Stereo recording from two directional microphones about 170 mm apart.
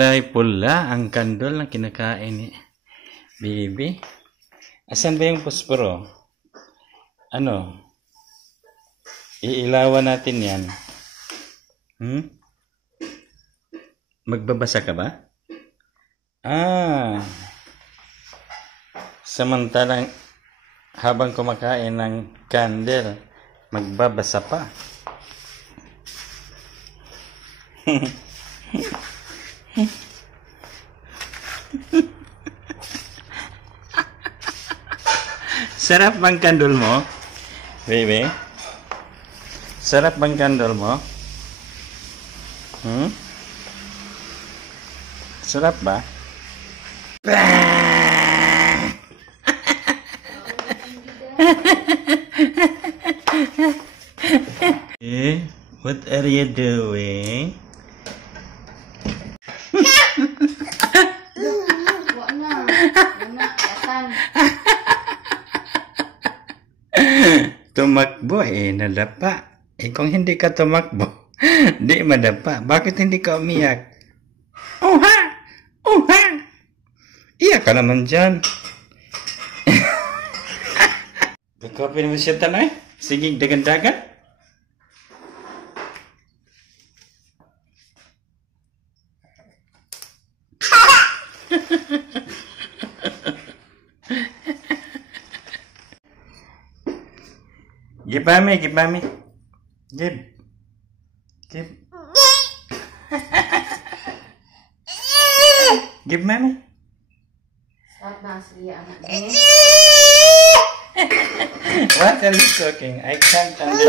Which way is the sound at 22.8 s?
25° right (ahead or behind).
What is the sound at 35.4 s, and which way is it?
Speech, 25° right (ahead or behind).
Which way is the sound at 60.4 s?
20° right (ahead or behind).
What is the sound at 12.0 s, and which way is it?
Speech, 20° right (ahead or behind).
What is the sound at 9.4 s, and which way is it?
Speech, 20° right (ahead or behind).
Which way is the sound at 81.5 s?
30° right (ahead or behind).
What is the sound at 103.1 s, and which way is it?
Chuckle, 25° right (ahead or behind).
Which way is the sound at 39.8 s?
25° right (ahead or behind).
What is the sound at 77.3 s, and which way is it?
Speech, 20° right (ahead or behind).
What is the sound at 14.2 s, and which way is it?
Speech, 25° right (ahead or behind).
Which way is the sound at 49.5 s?
15° right (ahead or behind).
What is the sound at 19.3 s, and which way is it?
Speech, 20° right (ahead or behind).